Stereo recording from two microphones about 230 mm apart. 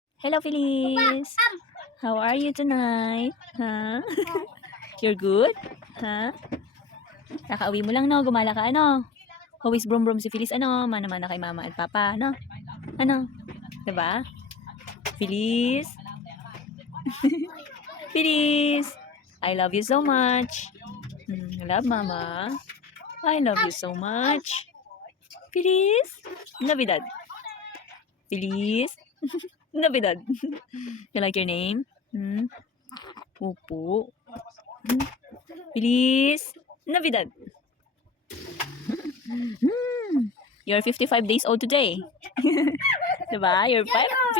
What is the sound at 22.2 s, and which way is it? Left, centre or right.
Dog, left.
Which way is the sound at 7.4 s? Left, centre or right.
Centre.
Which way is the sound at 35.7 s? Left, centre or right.
Left.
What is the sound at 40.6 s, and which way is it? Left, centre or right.
Speech, left.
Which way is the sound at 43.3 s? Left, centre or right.
Left.